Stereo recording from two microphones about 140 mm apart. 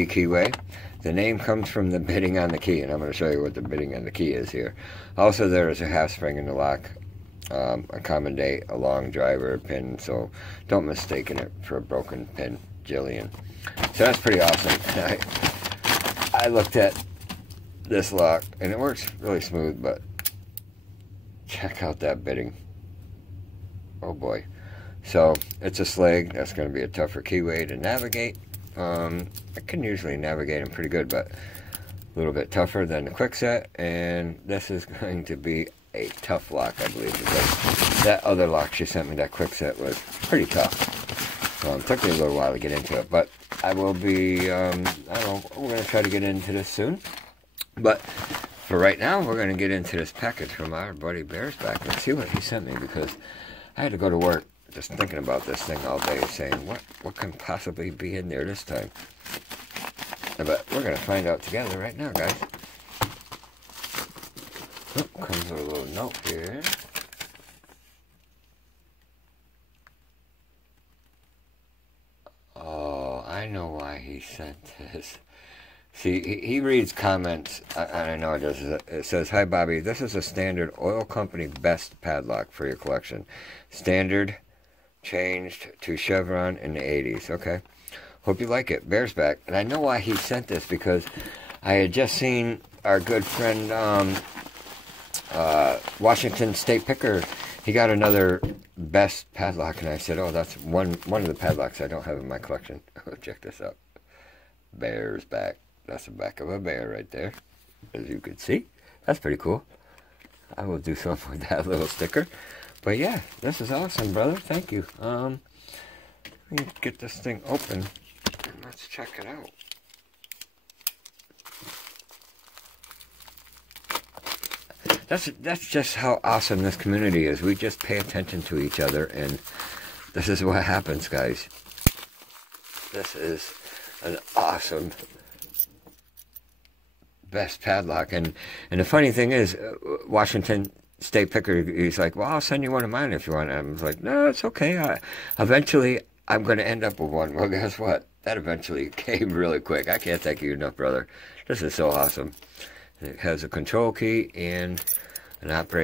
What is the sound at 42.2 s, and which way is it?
Speech, centre (ahead or behind).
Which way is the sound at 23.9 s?
5° left (ahead or behind).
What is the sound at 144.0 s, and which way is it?
Speech, 5° left (ahead or behind).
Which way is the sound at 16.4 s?
20° left (ahead or behind).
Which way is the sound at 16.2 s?
Centre (ahead or behind).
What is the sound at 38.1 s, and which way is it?
Speech, 10° left (ahead or behind).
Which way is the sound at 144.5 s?
10° right (ahead or behind).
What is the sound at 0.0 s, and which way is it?
Speech, centre (ahead or behind).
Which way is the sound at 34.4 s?
20° left (ahead or behind).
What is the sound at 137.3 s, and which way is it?
Speech, centre (ahead or behind).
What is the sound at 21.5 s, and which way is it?
Speech, centre (ahead or behind).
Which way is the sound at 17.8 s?
5° right (ahead or behind).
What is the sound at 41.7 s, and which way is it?
Speech, 15° left (ahead or behind).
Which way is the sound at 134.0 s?
15° right (ahead or behind).